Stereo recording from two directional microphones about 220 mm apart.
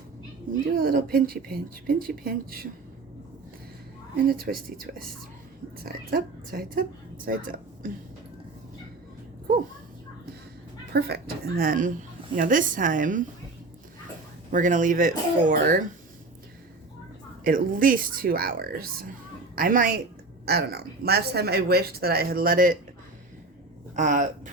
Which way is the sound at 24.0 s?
35° right (ahead or behind).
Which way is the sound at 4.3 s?
40° right (ahead or behind).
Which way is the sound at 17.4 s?
40° right (ahead or behind).